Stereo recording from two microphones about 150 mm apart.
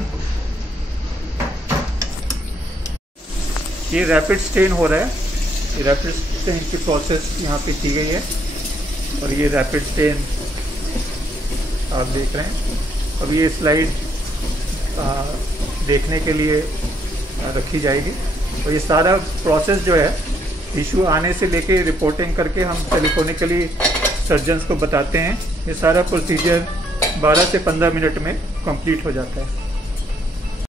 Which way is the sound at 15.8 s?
25° right (ahead or behind).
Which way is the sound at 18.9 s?
25° right (ahead or behind).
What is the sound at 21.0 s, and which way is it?
Speech, 20° right (ahead or behind).